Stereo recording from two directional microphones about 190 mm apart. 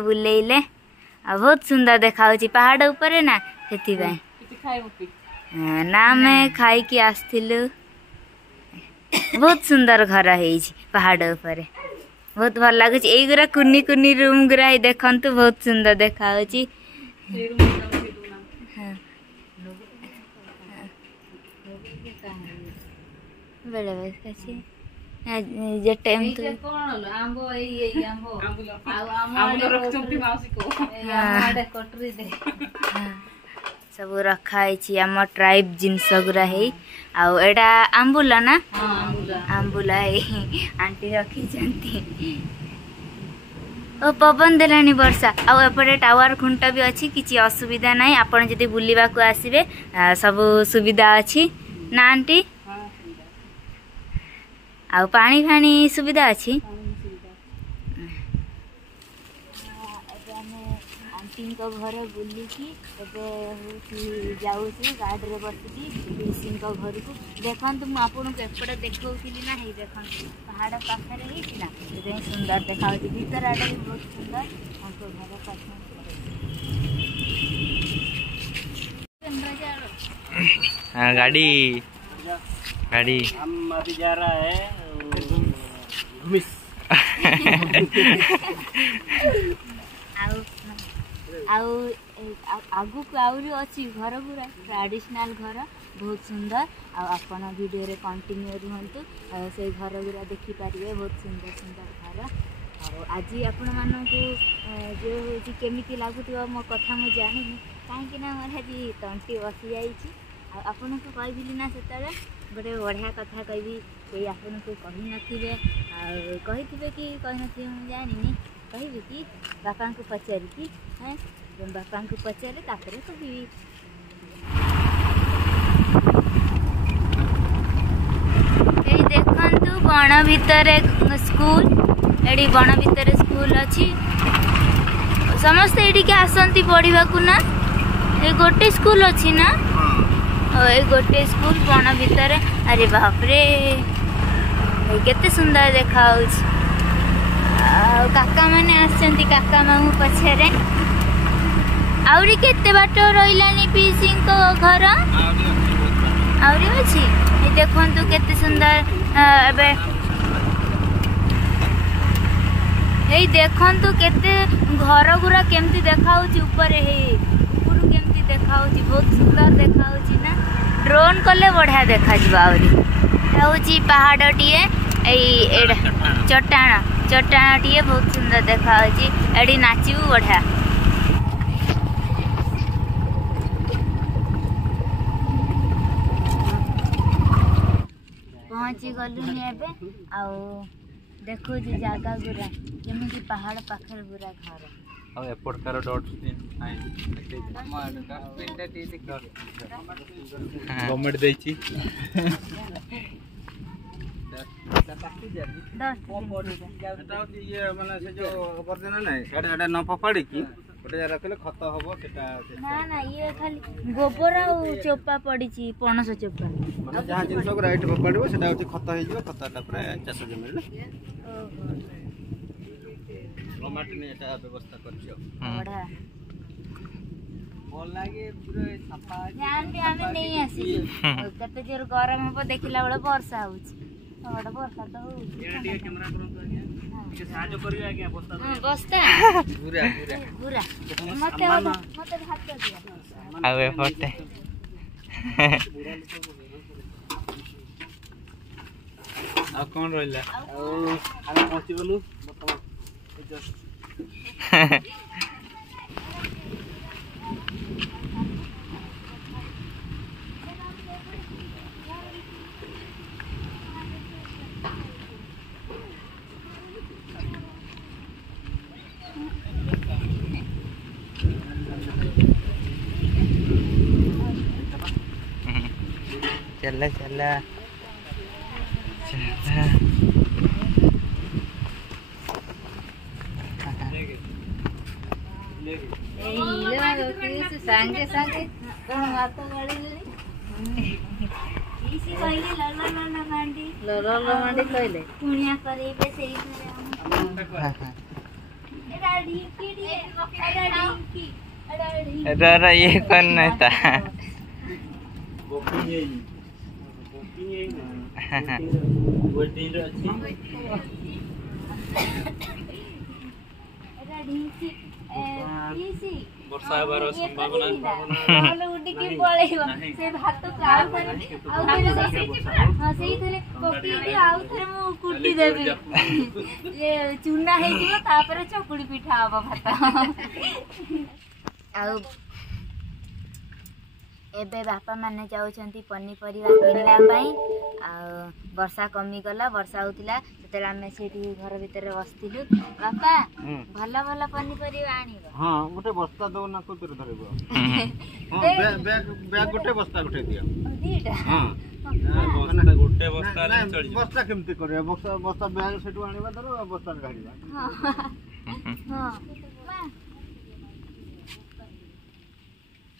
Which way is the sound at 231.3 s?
25° right (ahead or behind).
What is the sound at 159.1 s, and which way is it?
Vehicle, 10° right (ahead or behind).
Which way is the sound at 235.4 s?
55° left (ahead or behind).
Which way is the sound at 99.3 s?
20° right (ahead or behind).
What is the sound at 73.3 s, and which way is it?
Speech, 20° right (ahead or behind).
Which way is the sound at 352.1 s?
75° right (ahead or behind).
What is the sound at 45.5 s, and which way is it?
Speech, centre (ahead or behind).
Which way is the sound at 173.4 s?
Centre (ahead or behind).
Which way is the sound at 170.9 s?
5° left (ahead or behind).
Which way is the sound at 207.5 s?
55° left (ahead or behind).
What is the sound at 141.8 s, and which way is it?
Speech, 5° right (ahead or behind).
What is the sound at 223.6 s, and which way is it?
Speech, 60° right (ahead or behind).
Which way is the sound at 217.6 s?
55° right (ahead or behind).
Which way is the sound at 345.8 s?
35° right (ahead or behind).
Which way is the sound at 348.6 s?
90° right.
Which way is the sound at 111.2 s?
25° right (ahead or behind).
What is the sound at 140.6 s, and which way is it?
Speech, 5° left (ahead or behind).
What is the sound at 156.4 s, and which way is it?
Speech, 20° right (ahead or behind).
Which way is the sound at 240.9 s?
40° right (ahead or behind).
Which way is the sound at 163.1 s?
Centre (ahead or behind).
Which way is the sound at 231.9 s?
40° right (ahead or behind).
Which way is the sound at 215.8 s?
50° right (ahead or behind).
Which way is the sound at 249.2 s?
45° right (ahead or behind).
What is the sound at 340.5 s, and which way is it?
A woman's voice, 40° right (ahead or behind).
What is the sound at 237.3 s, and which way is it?
Speech, centre (ahead or behind).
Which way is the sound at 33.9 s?
Centre (ahead or behind).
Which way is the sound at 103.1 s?
25° right (ahead or behind).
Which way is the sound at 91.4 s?
30° right (ahead or behind).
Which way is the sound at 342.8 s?
45° right (ahead or behind).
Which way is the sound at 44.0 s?
10° right (ahead or behind).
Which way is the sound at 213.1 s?
60° right (ahead or behind).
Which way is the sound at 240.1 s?
65° right (ahead or behind).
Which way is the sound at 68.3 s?
55° right (ahead or behind).